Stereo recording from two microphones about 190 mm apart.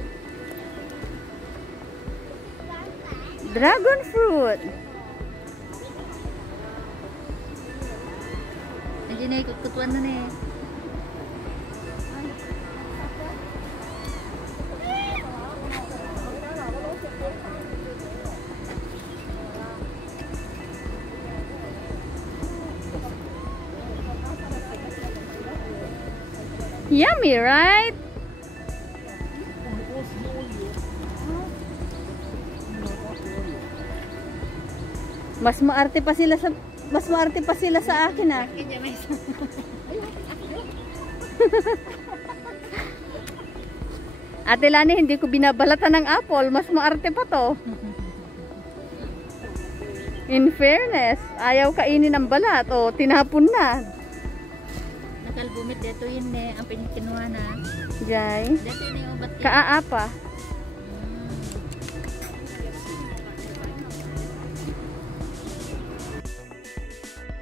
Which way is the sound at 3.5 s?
10° left (ahead or behind).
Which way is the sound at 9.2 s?
55° right (ahead or behind).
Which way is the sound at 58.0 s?
15° left (ahead or behind).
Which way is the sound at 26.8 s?
10° left (ahead or behind).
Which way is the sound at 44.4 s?
10° left (ahead or behind).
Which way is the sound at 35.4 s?
10° left (ahead or behind).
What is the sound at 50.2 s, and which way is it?
A woman's voice, 10° left (ahead or behind).